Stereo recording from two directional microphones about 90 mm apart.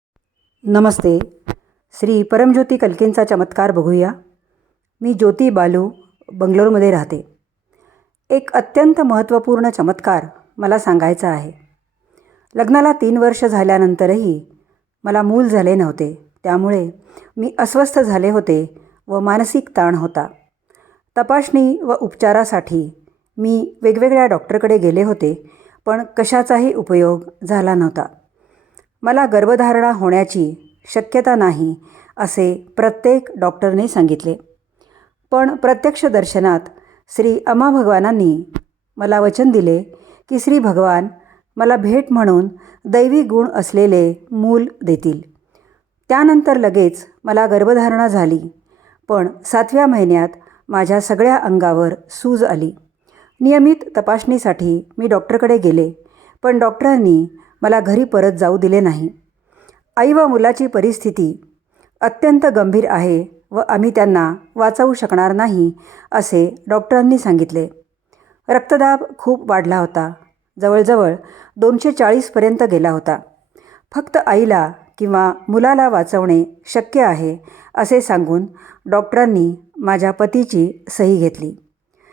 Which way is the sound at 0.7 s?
45° right (ahead or behind).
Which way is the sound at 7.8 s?
30° right (ahead or behind).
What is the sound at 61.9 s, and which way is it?
A woman's voice, 35° right (ahead or behind).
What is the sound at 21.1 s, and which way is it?
A man's voice, 30° right (ahead or behind).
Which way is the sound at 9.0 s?
25° right (ahead or behind).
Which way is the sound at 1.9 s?
30° right (ahead or behind).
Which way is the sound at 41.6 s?
35° right (ahead or behind).